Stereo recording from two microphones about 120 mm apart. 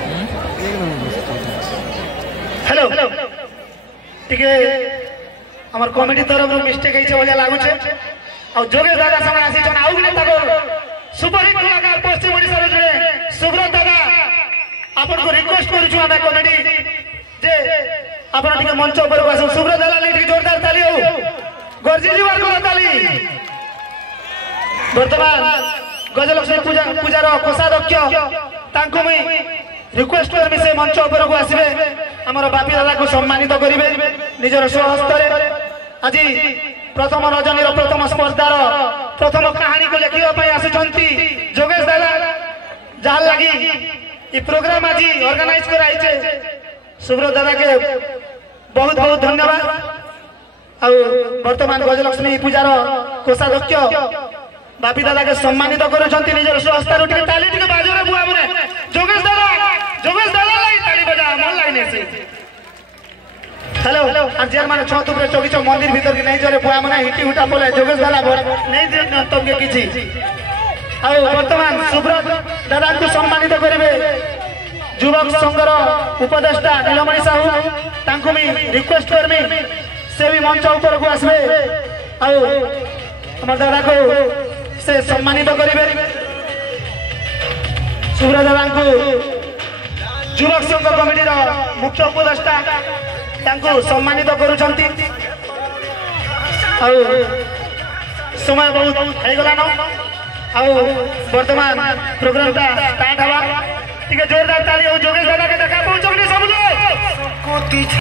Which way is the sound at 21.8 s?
30° left (ahead or behind).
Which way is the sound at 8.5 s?
30° left (ahead or behind).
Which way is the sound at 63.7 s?
30° left (ahead or behind).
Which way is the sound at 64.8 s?
30° left (ahead or behind).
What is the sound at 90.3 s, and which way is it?
A man's voice, 35° left (ahead or behind).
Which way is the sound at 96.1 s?
30° left (ahead or behind).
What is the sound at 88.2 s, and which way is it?
A man's voice, 35° left (ahead or behind).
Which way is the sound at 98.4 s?
30° left (ahead or behind).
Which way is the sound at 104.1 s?
25° left (ahead or behind).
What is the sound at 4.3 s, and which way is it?
A man's voice, 35° left (ahead or behind).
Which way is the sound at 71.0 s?
30° left (ahead or behind).